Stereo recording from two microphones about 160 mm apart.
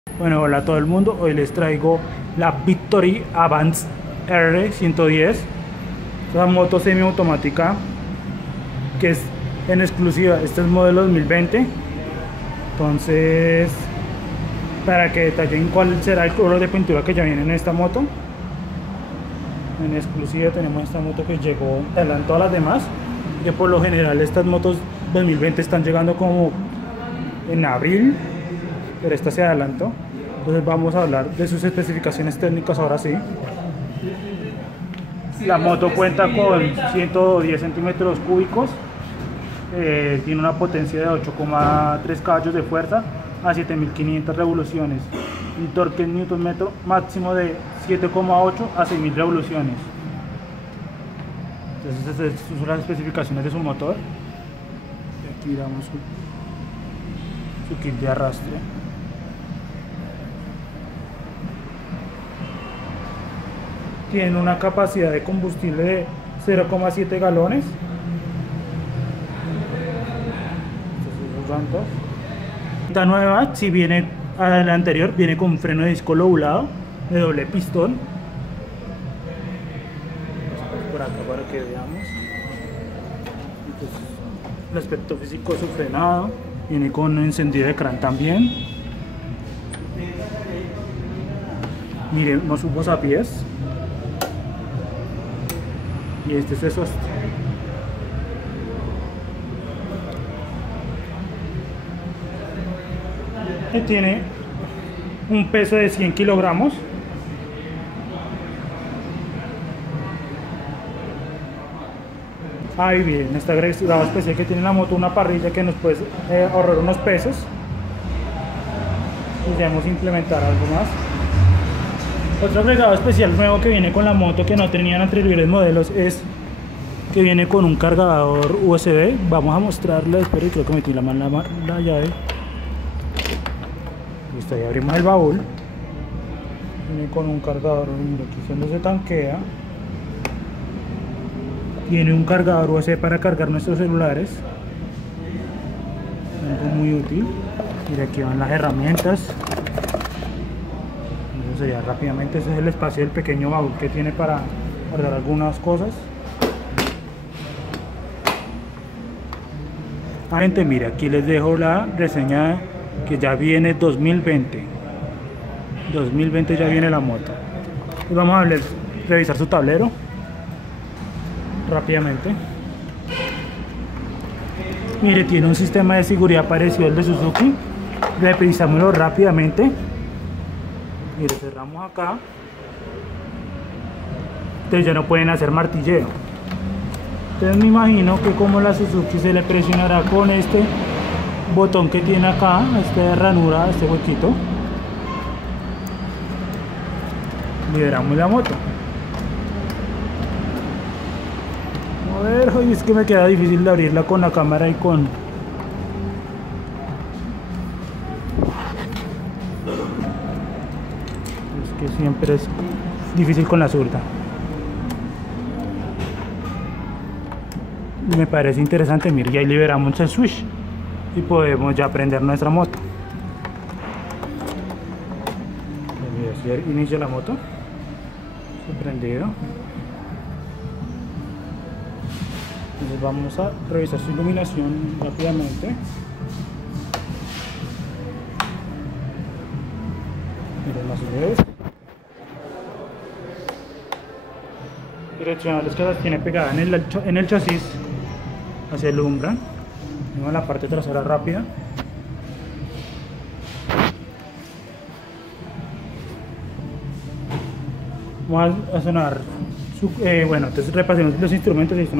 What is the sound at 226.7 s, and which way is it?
Speech, 10° left (ahead or behind).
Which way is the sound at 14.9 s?
15° left (ahead or behind).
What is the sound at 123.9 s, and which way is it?
Speech, 45° left (ahead or behind).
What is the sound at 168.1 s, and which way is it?
Speech, 20° left (ahead or behind).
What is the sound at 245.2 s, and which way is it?
A man's voice, 5° left (ahead or behind).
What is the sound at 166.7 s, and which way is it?
A man's voice, 15° left (ahead or behind).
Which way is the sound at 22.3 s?
30° left (ahead or behind).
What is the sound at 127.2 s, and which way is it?
Speech, 35° left (ahead or behind).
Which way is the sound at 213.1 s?
5° left (ahead or behind).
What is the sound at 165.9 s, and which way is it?
A man's voice, centre (ahead or behind).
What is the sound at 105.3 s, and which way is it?
Speech, 10° left (ahead or behind).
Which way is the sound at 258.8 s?
10° left (ahead or behind).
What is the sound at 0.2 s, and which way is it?
Speech, 5° left (ahead or behind).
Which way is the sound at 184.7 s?
10° left (ahead or behind).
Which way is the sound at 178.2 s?
15° left (ahead or behind).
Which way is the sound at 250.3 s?
15° left (ahead or behind).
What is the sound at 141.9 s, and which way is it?
Speech, 15° left (ahead or behind).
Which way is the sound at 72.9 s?
15° left (ahead or behind).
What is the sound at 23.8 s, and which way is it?
A man's voice, 30° left (ahead or behind).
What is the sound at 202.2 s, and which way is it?
Speech, 20° left (ahead or behind).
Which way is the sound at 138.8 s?
20° left (ahead or behind).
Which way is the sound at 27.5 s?
20° left (ahead or behind).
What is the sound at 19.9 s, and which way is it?
Speech, 20° left (ahead or behind).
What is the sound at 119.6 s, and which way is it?
Speech, 20° left (ahead or behind).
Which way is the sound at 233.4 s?
35° left (ahead or behind).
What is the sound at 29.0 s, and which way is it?
A man's voice, 15° left (ahead or behind).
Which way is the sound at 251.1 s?
15° left (ahead or behind).